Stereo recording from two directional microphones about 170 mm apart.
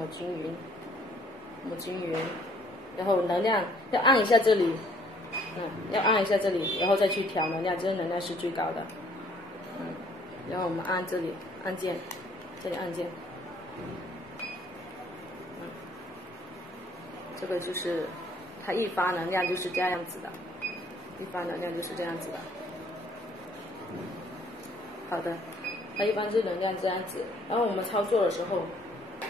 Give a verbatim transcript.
均匀，抹均匀，然后能量要按一下这里，嗯，要按一下这里，然后再去调能量，这个能量是最高的，嗯，然后我们按这里按键，这里按键，嗯，这个就是它一发能量就是这样子的，一发能量就是这样子的，好的，它一般是能量这样子，然后我们操作的时候。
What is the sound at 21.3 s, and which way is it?
A woman's voice, 15° left (ahead or behind).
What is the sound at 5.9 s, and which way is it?
Speech, 30° left (ahead or behind).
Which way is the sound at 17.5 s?
15° left (ahead or behind).